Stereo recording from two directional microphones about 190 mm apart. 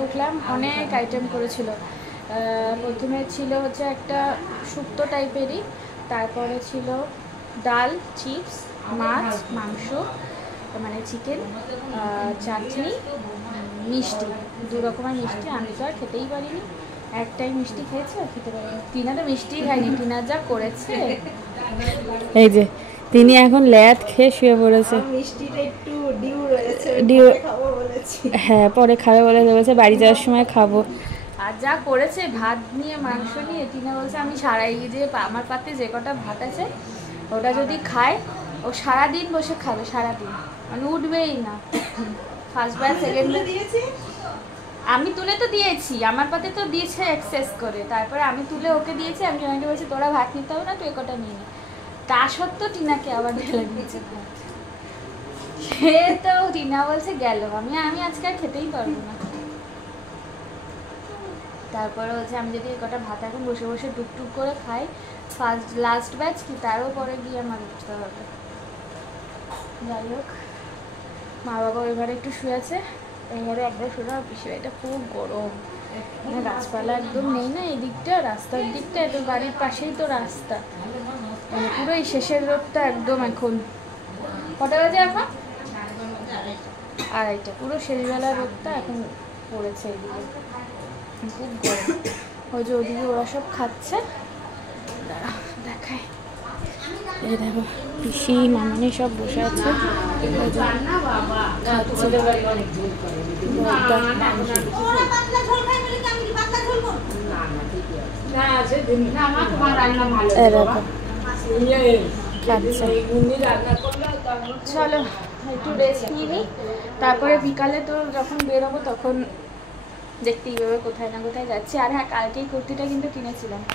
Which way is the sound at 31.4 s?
5° left (ahead or behind).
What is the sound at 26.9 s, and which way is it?
A woman's voice, 40° right (ahead or behind).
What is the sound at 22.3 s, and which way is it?
A woman's voice, 35° right (ahead or behind).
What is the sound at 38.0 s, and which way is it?
A woman's voice, centre (ahead or behind).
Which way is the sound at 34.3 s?
Centre (ahead or behind).